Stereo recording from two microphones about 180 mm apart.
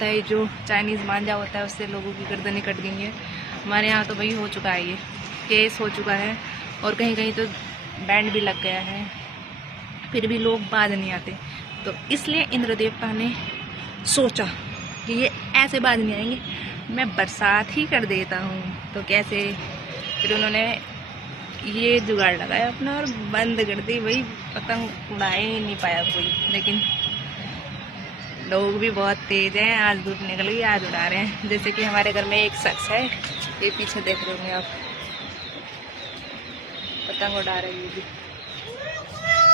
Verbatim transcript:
होता है, जो चाइनीज़ मांझा होता है उससे लोगों की गर्दनें कट गई हैं। हमारे यहाँ तो भाई हो चुका है, ये केस हो चुका है और कहीं कहीं तो बैंड भी लग गया है, फिर भी लोग बाज नहीं आते। तो इसलिए इंद्र देवता ने सोचा कि ये ऐसे बाज नहीं आएंगे, मैं बरसात ही कर देता हूँ। तो कैसे, फिर उन्होंने ये जुगाड़ लगाया अपना और बंद कर दी। भाई पतंग उड़ा ही नहीं पाया कोई, लेकिन लोग भी बहुत तेज हैं। आज धूप निकल गई, आज उड़ा रहे हैं। जैसे कि हमारे घर में एक शख्स है, ये पीछे देख रहे होंगे आप, पतंग उड़ा रही है।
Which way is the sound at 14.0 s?
30° right (ahead or behind).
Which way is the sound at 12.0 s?
Centre (ahead or behind).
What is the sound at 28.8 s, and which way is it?
Speech, 5° right (ahead or behind).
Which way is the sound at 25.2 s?
Centre (ahead or behind).